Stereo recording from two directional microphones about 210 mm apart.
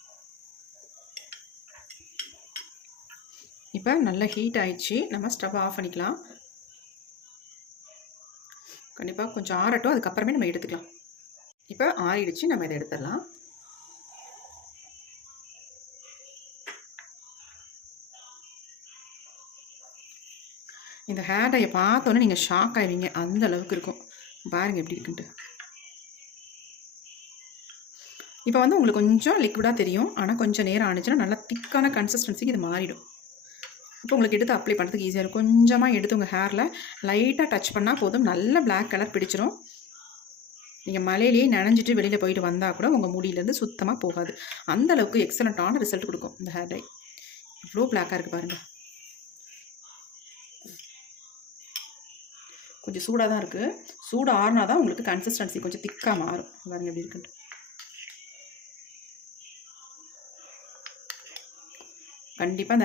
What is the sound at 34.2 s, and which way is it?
Speech, 55° left (ahead or behind).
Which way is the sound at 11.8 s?
55° left (ahead or behind).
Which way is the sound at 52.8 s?
40° left (ahead or behind).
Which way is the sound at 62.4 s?
45° left (ahead or behind).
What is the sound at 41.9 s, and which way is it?
Speech, 55° left (ahead or behind).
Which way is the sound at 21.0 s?
50° left (ahead or behind).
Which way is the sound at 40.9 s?
50° left (ahead or behind).